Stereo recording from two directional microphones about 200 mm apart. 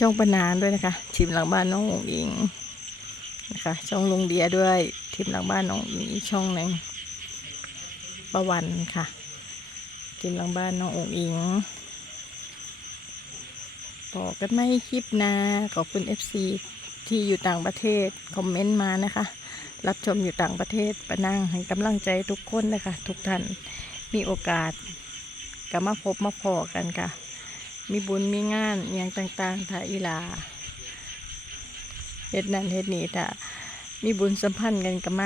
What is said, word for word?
ช่องปนานด้วยนะคะทีมหลังบ้านน้องอุ๋งอิงนะคะช่องลุงเดียด้วยทีมหลังบ้านน้องอุ๋งอิงอีกช่องหนึ่งประวันค่ะทีมหลังบ้านน้องอุ๋งอิงบอกกันไม่คลิปนะขอบคุณ เอฟ ซี ที่อยู่ต่างประเทศคอมเมนต์มานะคะรับชมอยู่ต่างประเทศปะนั่งให้กำลังใจทุกคนนะคะทุกท่านมีโอกาสก็มาพบมาพอกันค่ะมีบุญมีงานอย่างต่างๆถ้าอีลาเฮ็ดนั่นเฮ็ดนี่ถ้ามีบุญสัมพันธ์กันก็มา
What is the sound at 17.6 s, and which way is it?
Speech, 15° left (ahead or behind).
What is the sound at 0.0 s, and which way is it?
Speech, 15° left (ahead or behind).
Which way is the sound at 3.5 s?
15° left (ahead or behind).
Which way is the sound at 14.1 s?
35° left (ahead or behind).